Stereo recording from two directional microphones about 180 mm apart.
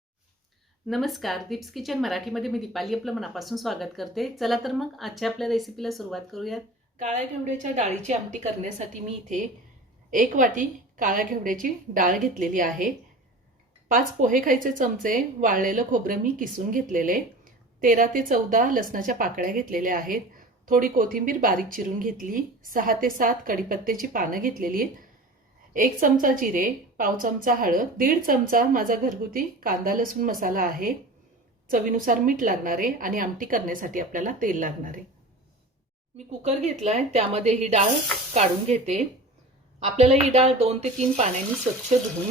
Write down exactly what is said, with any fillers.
नमस्कार, दीप्स किचन मराठीमध्ये मी दीपाली आपलं मनापासून स्वागत करते। चला तर मग आजच्या आपल्या रेसिपीला सुरुवात करूयात। काळ्या घेवड्याच्या डाळीची आमटी करण्यासाठी मी इथे एक वाटी काळ्या घेवड्याची डाळ घेतलेली आहे। पाच पोहे खायचे चमचे वाळलेलं खोबरं मी किसून घेतलेले, तेरा ते चौदा लसणाच्या पाकळ्या घेतलेल्या आहेत, थोडी कोथिंबीर बारीक चिरून घेतली, सहा ते सात कढीपत्त्याची पानं घेतलेली आहेत, एक चमचा जिरे, पाव चमचा हळद, दीड चमचा माझा घरगुती कांदा लसूण मसाला आहे, चवीनुसार मीठ लागणार आहे आणि आमटी करण्यासाठी आपल्याला तेल लागणार आहे। मी कुकर घेतलाय, त्यामध्ये ही डाळ काढून घेते। आपल्याला ही डाळ दोन ते तीन पाण्याने स्वच्छ धुवून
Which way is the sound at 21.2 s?
50° right (ahead or behind).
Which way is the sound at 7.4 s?
40° right (ahead or behind).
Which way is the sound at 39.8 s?
40° right (ahead or behind).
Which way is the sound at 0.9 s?
Centre (ahead or behind).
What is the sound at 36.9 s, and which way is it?
Speech, 35° right (ahead or behind).